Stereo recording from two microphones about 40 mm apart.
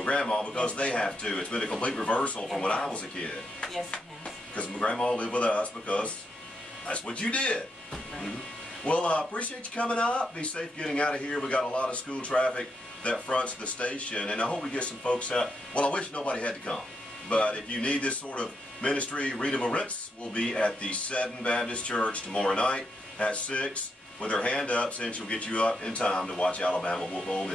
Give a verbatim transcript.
Grandma because they have to. It's been a complete reversal from when I was a kid. Yes, it has. Because my grandma lived with us because that's what you did. Right. Mm-hmm. Well, I uh, appreciate you coming up. Be safe getting out of here. We got a lot of school traffic that fronts the station, and I hope we get some folks out. Well, I wish nobody had to come, but if you need this sort of ministry, Rita Moritz will be at the Seddon Baptist Church tomorrow night at six with her hand up, since she'll get you up in time to watch Alabama whoop Ole Miss.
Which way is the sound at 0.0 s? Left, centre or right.
Left.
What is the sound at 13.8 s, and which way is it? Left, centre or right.
A man's voice, left.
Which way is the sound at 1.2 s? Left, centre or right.
Centre.